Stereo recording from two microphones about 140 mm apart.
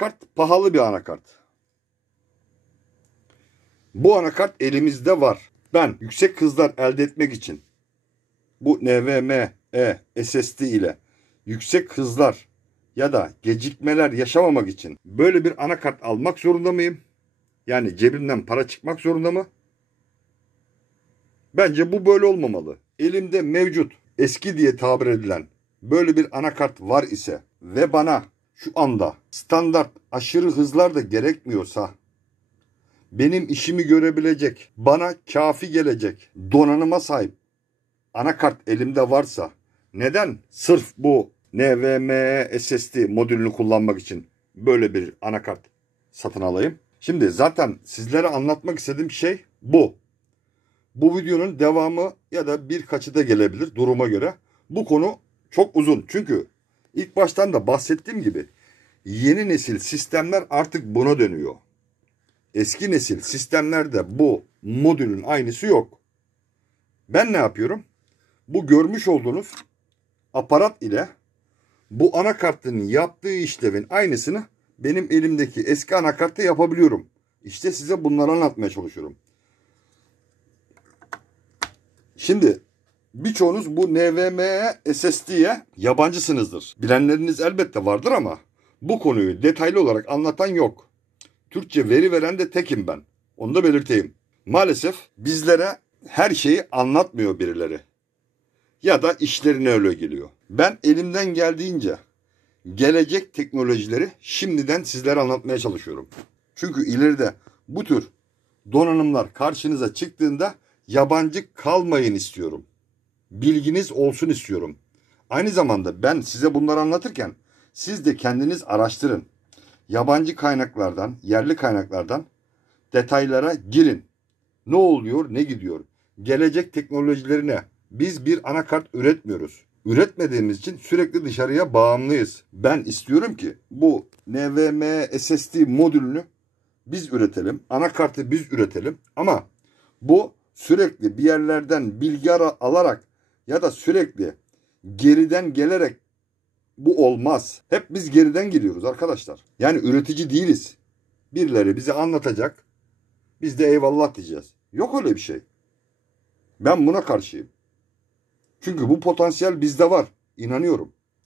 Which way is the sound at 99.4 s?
Centre (ahead or behind).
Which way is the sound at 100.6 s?
10° left (ahead or behind).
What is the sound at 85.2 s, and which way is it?
Speech, 15° left (ahead or behind).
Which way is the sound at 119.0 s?
15° left (ahead or behind).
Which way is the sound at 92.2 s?
10° left (ahead or behind).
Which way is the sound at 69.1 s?
20° left (ahead or behind).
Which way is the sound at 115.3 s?
5° left (ahead or behind).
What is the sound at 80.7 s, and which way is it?
Typing, 30° left (ahead or behind).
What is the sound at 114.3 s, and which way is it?
A man's voice, 5° left (ahead or behind).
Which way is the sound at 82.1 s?
20° left (ahead or behind).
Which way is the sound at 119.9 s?
15° left (ahead or behind).